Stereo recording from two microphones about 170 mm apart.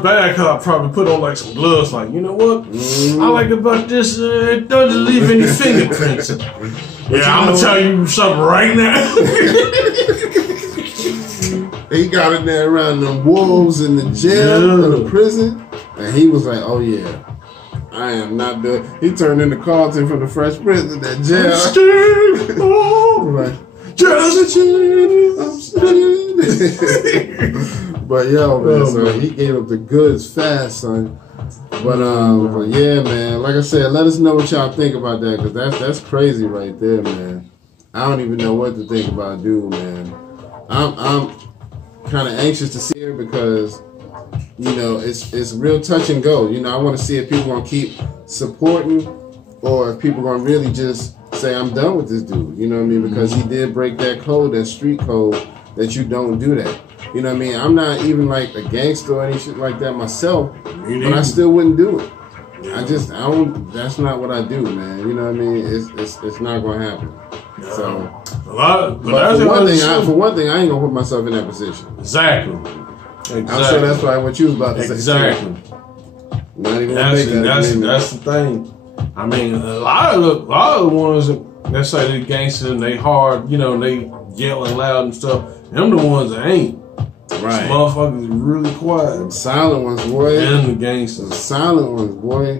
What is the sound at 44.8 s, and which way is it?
Speech, 20° right (ahead or behind).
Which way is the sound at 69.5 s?
20° right (ahead or behind).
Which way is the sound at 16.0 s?
15° right (ahead or behind).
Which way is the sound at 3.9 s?
15° left (ahead or behind).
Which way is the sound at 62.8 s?
15° right (ahead or behind).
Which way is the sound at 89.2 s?
15° right (ahead or behind).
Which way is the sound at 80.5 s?
15° left (ahead or behind).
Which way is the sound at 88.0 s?
15° left (ahead or behind).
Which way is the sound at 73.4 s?
20° right (ahead or behind).